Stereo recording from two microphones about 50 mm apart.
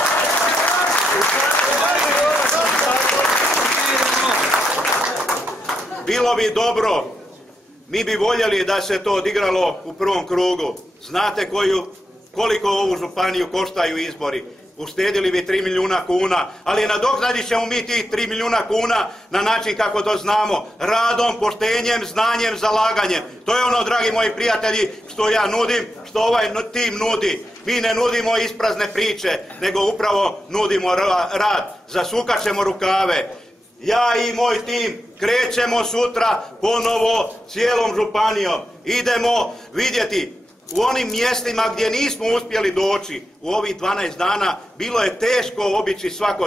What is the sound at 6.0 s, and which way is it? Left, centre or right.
A man's voice, centre.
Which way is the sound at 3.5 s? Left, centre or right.
Centre.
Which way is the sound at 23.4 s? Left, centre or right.
Centre.